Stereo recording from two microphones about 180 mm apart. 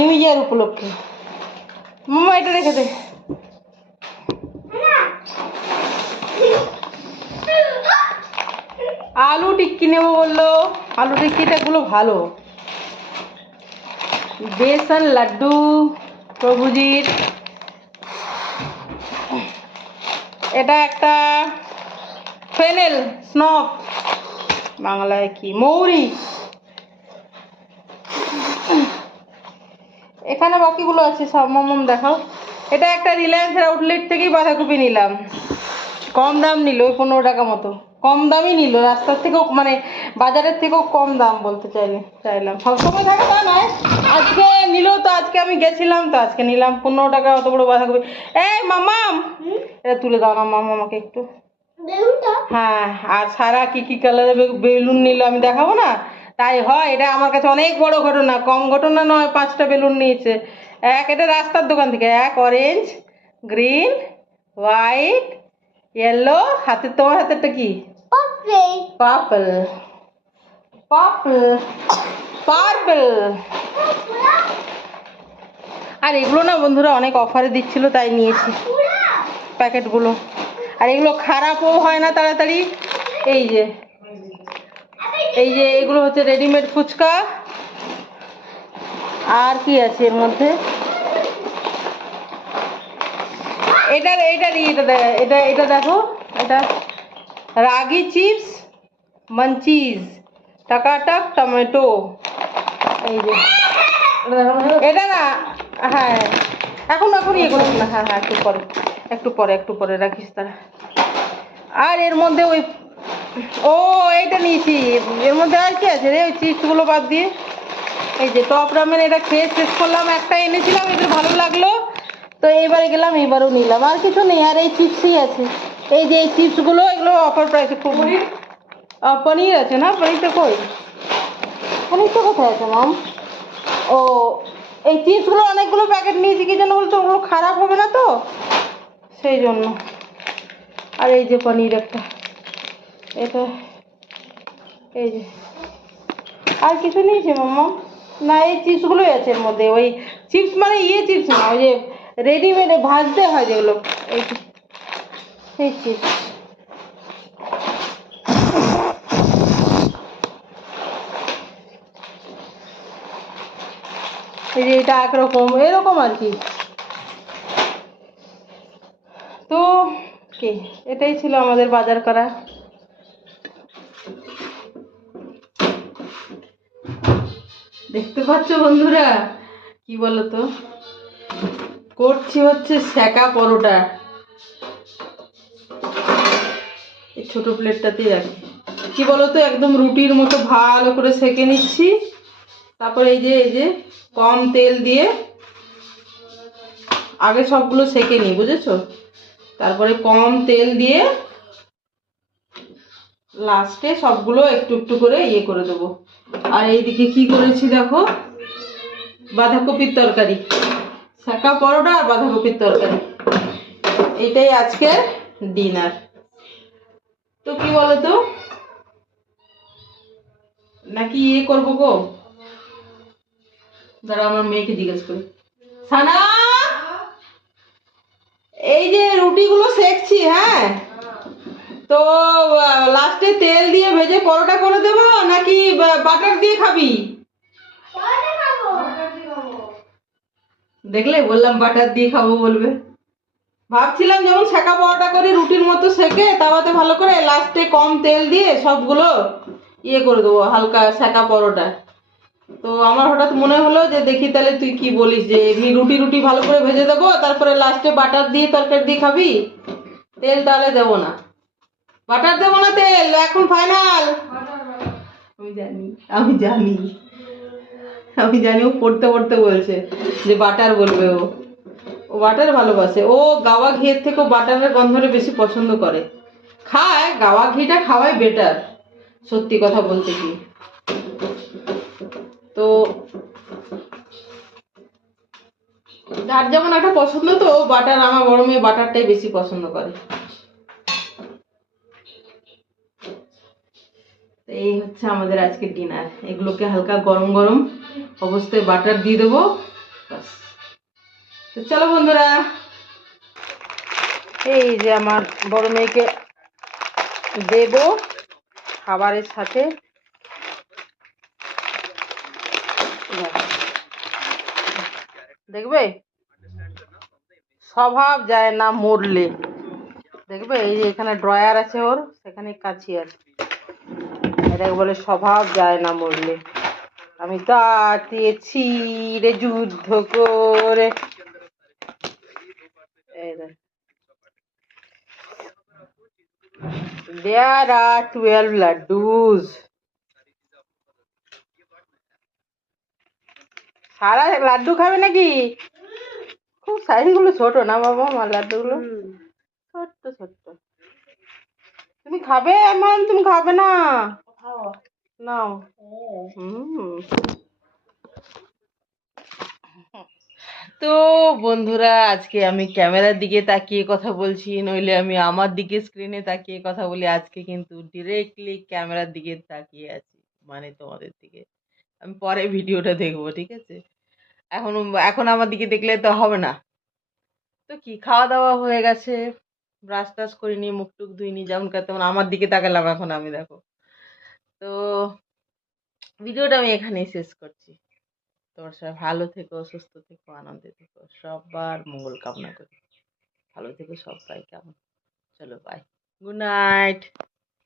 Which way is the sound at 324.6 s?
10° left (ahead or behind).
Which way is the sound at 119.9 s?
10° left (ahead or behind).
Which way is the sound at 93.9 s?
10° left (ahead or behind).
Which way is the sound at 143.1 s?
Centre (ahead or behind).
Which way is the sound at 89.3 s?
10° right (ahead or behind).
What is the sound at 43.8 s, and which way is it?
Bathtub, 30° right (ahead or behind).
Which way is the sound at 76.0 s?
10° left (ahead or behind).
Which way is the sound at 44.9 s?
20° left (ahead or behind).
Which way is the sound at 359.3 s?
10° left (ahead or behind).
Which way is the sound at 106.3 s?
50° right (ahead or behind).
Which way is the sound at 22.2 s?
10° left (ahead or behind).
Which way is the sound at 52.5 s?
5° left (ahead or behind).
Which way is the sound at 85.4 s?
10° left (ahead or behind).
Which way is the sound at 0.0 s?
20° left (ahead or behind).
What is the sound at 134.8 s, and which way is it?
A man's voice, 25° right (ahead or behind).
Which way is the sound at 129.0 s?
25° left (ahead or behind).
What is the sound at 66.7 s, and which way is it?
A man's voice, 15° left (ahead or behind).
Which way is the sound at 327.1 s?
Centre (ahead or behind).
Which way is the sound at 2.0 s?
20° left (ahead or behind).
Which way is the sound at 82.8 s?
10° right (ahead or behind).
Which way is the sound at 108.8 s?
10° left (ahead or behind).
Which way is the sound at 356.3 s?
30° right (ahead or behind).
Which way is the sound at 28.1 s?
25° right (ahead or behind).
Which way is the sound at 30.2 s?
15° left (ahead or behind).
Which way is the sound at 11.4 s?
55° right (ahead or behind).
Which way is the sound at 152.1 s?
10° right (ahead or behind).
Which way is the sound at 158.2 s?
5° left (ahead or behind).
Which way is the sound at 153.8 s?
10° right (ahead or behind).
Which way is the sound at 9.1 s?
10° left (ahead or behind).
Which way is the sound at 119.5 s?
10° right (ahead or behind).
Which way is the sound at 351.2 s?
5° left (ahead or behind).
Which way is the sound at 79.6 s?
Centre (ahead or behind).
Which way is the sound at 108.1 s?
55° right (ahead or behind).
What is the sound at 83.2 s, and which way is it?
A woman's voice, 10° left (ahead or behind).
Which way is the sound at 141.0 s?
15° left (ahead or behind).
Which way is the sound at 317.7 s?
10° left (ahead or behind).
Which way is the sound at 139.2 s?
5° left (ahead or behind).